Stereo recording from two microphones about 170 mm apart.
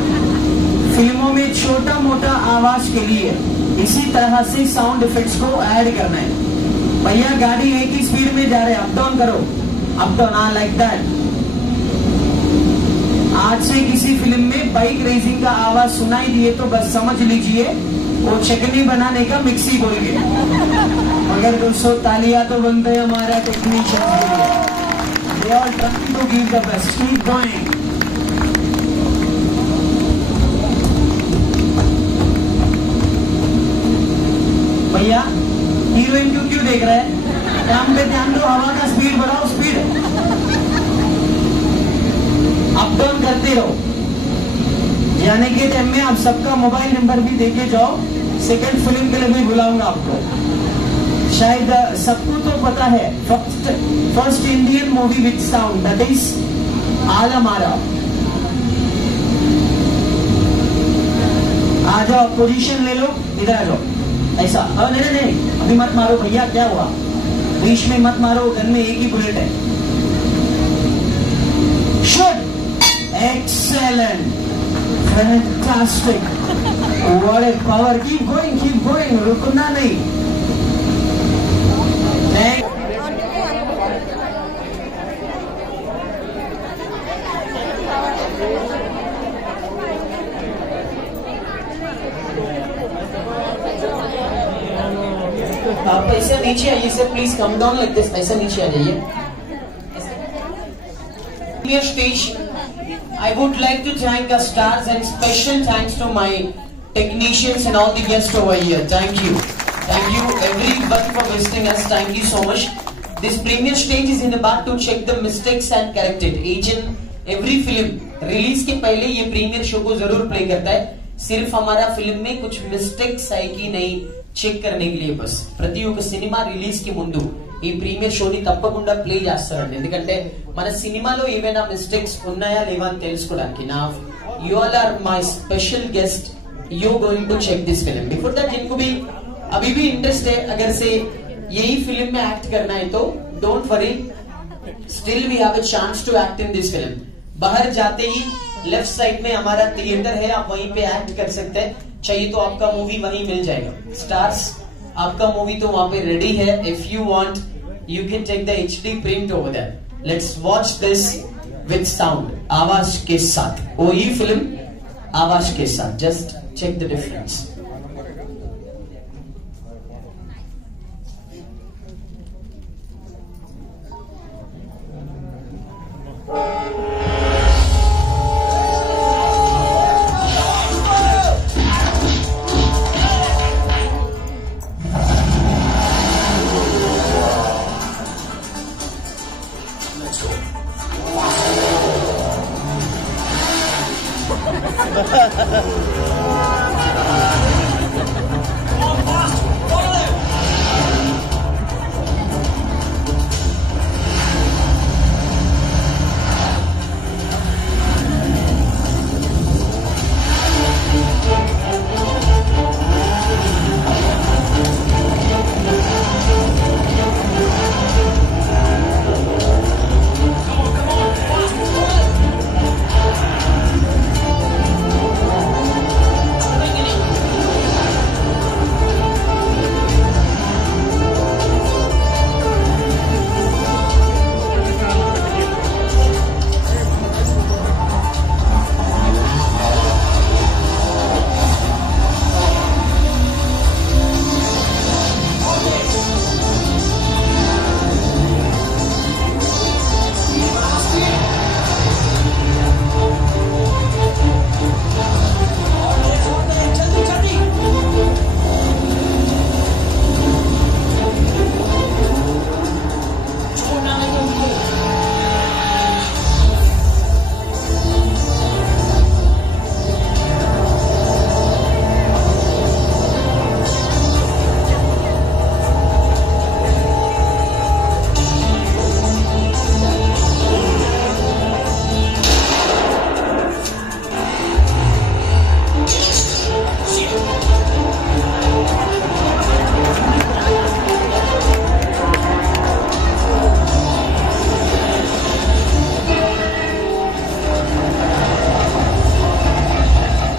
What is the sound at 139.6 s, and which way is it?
A woman's voice, 35° left (ahead or behind).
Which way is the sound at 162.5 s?
35° left (ahead or behind).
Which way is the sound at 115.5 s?
35° left (ahead or behind).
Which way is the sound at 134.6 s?
35° left (ahead or behind).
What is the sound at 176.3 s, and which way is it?
Vehicle, 25° left (ahead or behind).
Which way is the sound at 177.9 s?
25° left (ahead or behind).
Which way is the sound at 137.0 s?
35° left (ahead or behind).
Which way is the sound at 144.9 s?
35° left (ahead or behind).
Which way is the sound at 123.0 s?
35° left (ahead or behind).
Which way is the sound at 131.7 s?
35° left (ahead or behind).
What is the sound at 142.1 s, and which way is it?
A woman's voice, 35° left (ahead or behind).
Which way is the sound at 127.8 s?
30° left (ahead or behind).